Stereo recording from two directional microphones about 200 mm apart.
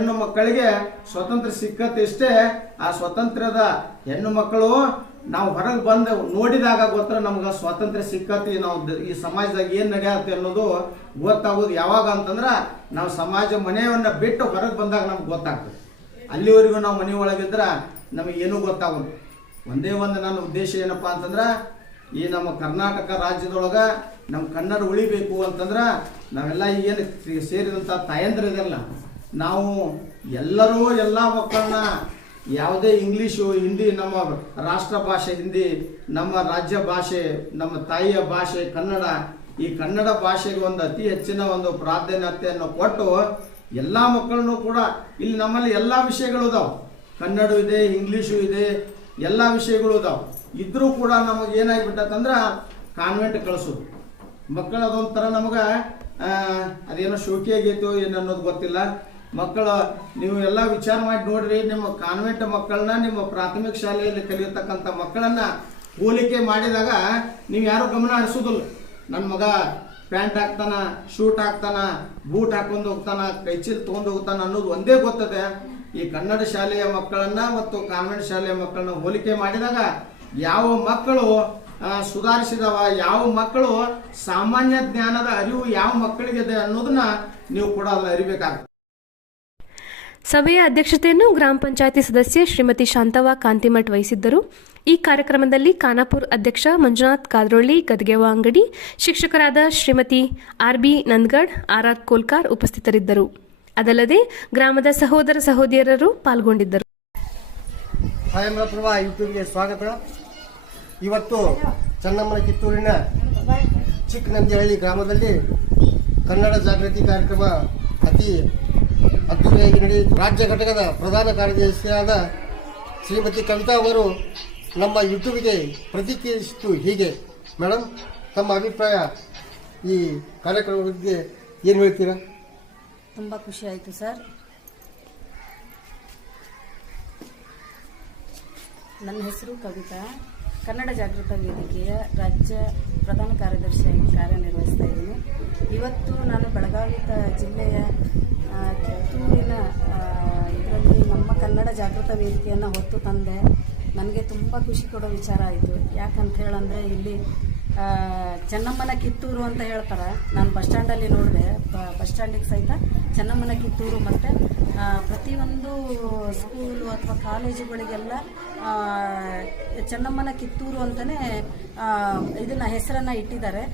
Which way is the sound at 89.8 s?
55° left (ahead or behind).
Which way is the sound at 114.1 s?
15° left (ahead or behind).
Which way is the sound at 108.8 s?
10° left (ahead or behind).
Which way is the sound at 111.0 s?
10° left (ahead or behind).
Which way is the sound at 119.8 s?
20° left (ahead or behind).